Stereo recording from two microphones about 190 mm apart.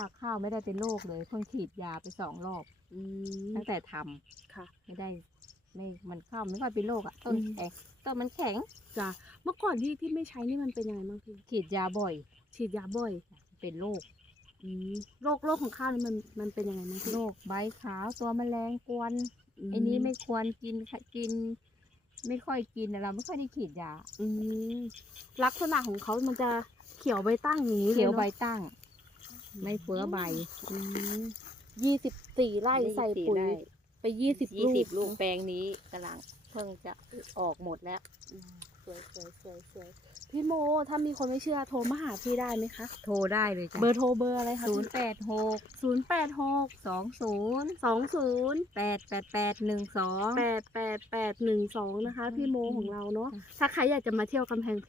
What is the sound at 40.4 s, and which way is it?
Speech, 25° right (ahead or behind).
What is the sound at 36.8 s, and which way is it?
Speech, 50° right (ahead or behind).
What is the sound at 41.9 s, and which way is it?
Speech, 5° right (ahead or behind).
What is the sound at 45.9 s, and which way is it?
Speech, 5° right (ahead or behind).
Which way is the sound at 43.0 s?
15° right (ahead or behind).